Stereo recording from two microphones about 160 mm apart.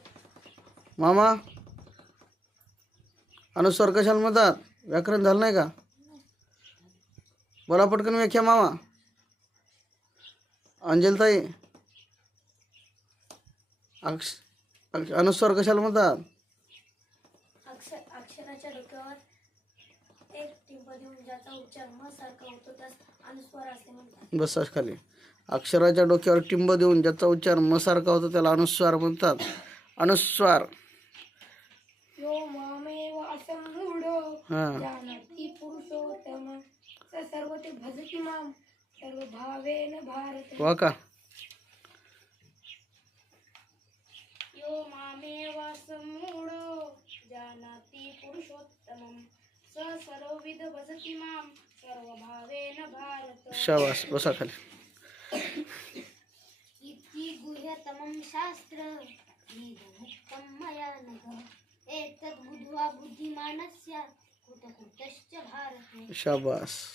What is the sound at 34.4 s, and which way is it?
Speech, 10° left (ahead or behind).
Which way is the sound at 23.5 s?
15° left (ahead or behind).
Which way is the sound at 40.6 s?
10° left (ahead or behind).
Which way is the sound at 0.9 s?
5° right (ahead or behind).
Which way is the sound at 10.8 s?
5° right (ahead or behind).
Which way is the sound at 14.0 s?
Centre (ahead or behind).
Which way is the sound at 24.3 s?
Centre (ahead or behind).